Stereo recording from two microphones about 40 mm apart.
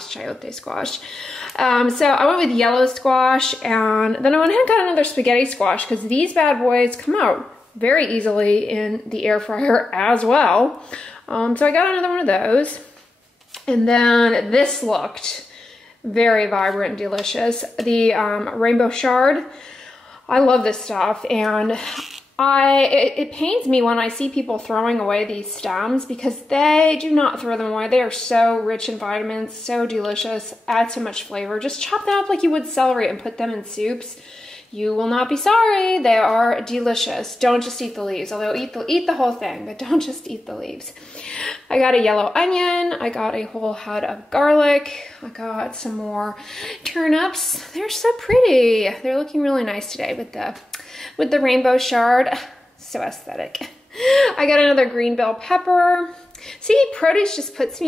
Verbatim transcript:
chayote squash. Um, so I went with yellow squash, and then I went ahead and got another spaghetti squash because these bad boys come out very easily in the air fryer as well. Um, so I got another one of those. And then this looked very vibrant and delicious. The um, rainbow chard. I love this stuff, and I it, it pains me when I see people throwing away these stems because they do not throw them away. They are so rich in vitamins, so delicious, add so much flavor. Just chop them up like you would celery and put them in soups. You will not be sorry. They are delicious. Don't just eat the leaves, although eat the, eat the whole thing, but don't just eat the leaves. I got a yellow onion. I got a whole head of garlic. I got some more turnips. They're so pretty. They're looking really nice today with the, with the rainbow chard. So aesthetic. I got another green bell pepper. See, produce just puts me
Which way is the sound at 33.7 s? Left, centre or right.
Centre.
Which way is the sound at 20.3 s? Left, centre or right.
Centre.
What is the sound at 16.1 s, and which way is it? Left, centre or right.
Speech, centre.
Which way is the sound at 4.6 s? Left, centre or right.
Left.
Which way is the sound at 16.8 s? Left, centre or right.
Centre.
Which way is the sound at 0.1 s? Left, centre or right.
Centre.